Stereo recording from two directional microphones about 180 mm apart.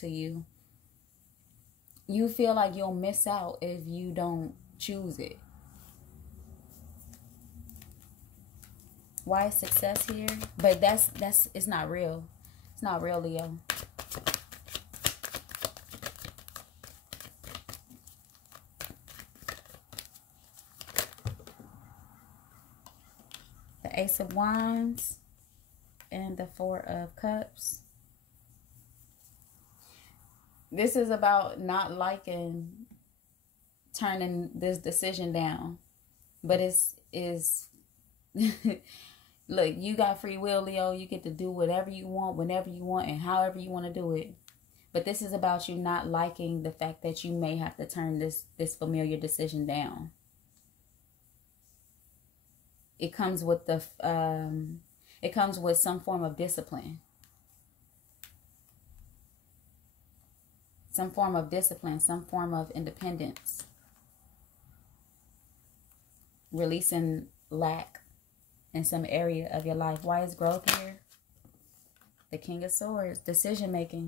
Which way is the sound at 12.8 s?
30° left (ahead or behind).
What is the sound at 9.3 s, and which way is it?
Speech, 45° left (ahead or behind).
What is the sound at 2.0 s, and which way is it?
A woman's voice, 30° left (ahead or behind).